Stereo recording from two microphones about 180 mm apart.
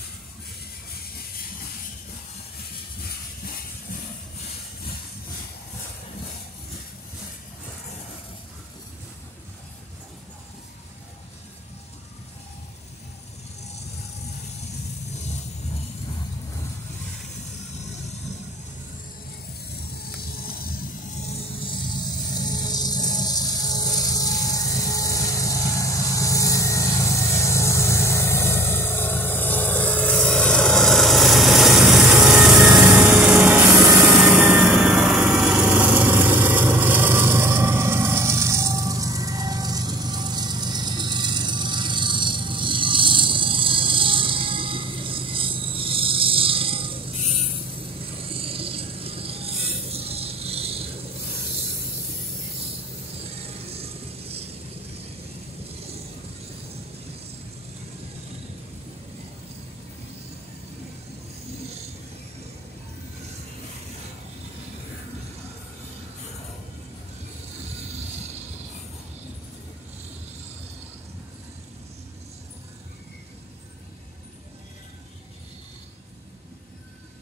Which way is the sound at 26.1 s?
20° left (ahead or behind).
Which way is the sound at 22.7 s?
20° left (ahead or behind).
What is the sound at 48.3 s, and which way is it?
Music, 30° right (ahead or behind).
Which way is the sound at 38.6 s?
20° right (ahead or behind).